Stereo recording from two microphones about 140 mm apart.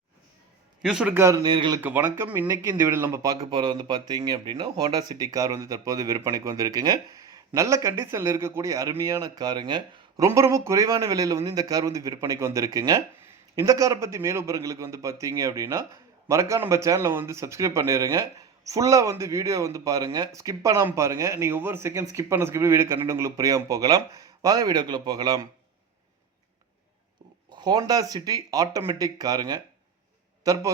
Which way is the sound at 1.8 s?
10° right (ahead or behind).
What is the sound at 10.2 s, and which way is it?
Speech, 20° right (ahead or behind).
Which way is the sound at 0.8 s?
5° right (ahead or behind).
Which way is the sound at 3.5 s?
30° right (ahead or behind).